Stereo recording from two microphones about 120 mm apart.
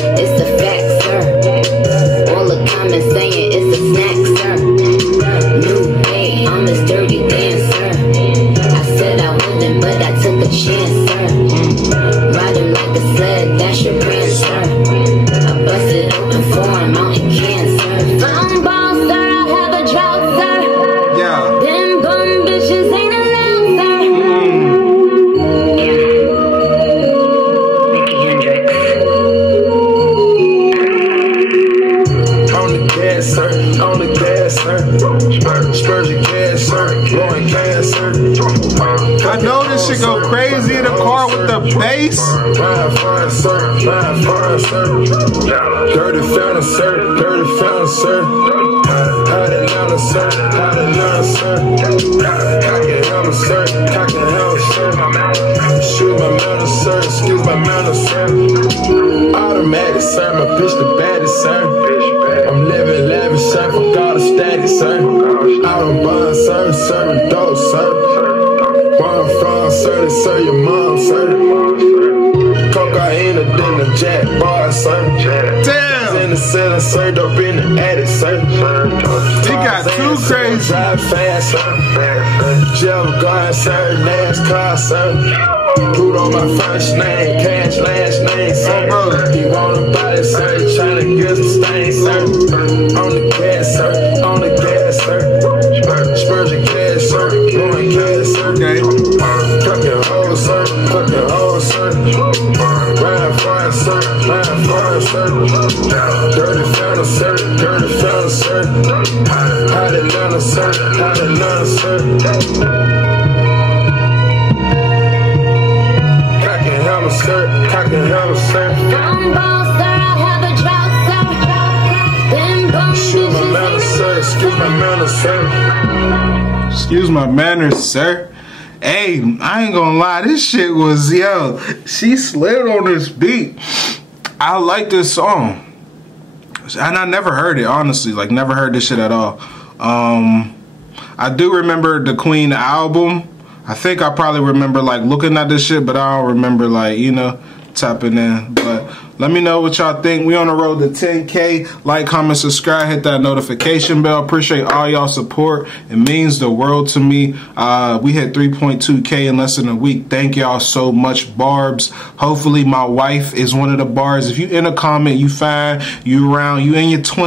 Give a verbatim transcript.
It's the fact, sir. All the comments saying it's a snack, sir. New day, I'm this dirty dancer. I said I wouldn't, but I took a chance, sir. Riding like a sled, that's your prancer. I busted open for a mountain cancer. I'm ball, sir, I have a drought, sir. Yeah. Them bum bitches ain't allowed, sir. Yeah. Nicky Hendrix. On the gas, sir. On the gas, sir. Spurs your gas, sir. Blowing gas, sir. I know this shit go crazy in the car with the bass. Ride fine, sir. Ride fine, sir. Dirty fountain, sir. Dirty fountain, sir. Hot Atlanta, sir. Hot Atlanta, sir. Cockin' hammer, sir. Cockin' hammer, sir. Shoot my manner, sir. Excuse my manner, sir. Automatic, sir. My bitch the baddest, sir. I'm living lavish, sir. Fuck all the status, sir. Out of bond, sir. Serving dope, sir. Where I'm from, sir. They serve your mom, sir. Cocaine than the jack bar, sir. Damn. In the cellar, sir. Dope in the attic, sir. He got too crazy. Drive fast, sir. Gel guard, sir. NASCAR, sir. Put on my first name, cash last name, sir. He wanna buy it, sir. He tryna get some stains, sir. On the gas, sir. On the gas, sir. Spurs your gas, sir. Blowing gas, sir. Fucking hoes, sir. Fucking hoes, sir. Ride fine, sir. Ride fine, sir. Dirty fountain, sir. Dirty fountain, sir. Hot Atlanta, sir. Hot Atlanta, sir. Sir, cockin' hammer, sir. I'm ball, sir, I have a drought, sir. Them bum Shoot my manners, sir. Excuse my manners, sir. Excuse my manners, sir. Hey, I ain't gonna lie, this shit was, yo, she slid on this beat. I like this song. And I never heard it, honestly. Like, never heard this shit at all. Um, I do remember the Queen album. I think I probably remember like looking at this shit, but I don't remember like, you know, tapping in. But let me know what y'all think. We on the road to ten K. Like, comment, subscribe, hit that notification bell. Appreciate all y'all support. It means the world to me. Uh, we hit three point two K in less than a week. Thank y'all so much, Barbs. Hopefully my wife is one of the bars. If you in a comment, you fine, you around, you in your twenties.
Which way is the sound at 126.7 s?
Centre (ahead or behind).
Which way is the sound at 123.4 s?
50° right (ahead or behind).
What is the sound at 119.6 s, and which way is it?
Music, 50° right (ahead or behind).